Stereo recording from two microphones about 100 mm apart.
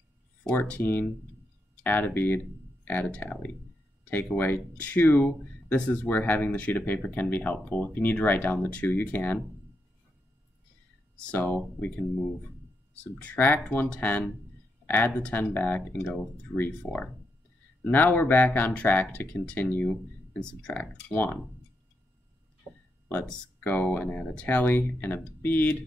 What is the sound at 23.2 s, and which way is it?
Speech, 15° left (ahead or behind).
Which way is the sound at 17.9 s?
15° left (ahead or behind).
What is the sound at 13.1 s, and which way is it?
Speech, 15° left (ahead or behind).